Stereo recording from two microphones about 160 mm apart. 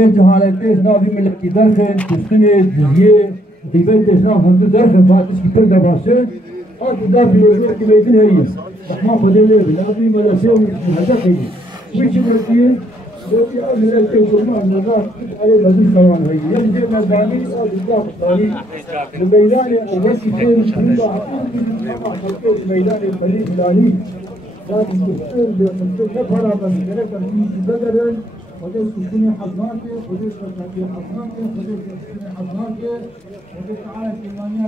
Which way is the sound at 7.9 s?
55° left (ahead or behind).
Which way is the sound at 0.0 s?
55° left (ahead or behind).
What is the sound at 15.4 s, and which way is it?
A man's voice, 50° left (ahead or behind).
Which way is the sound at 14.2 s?
50° left (ahead or behind).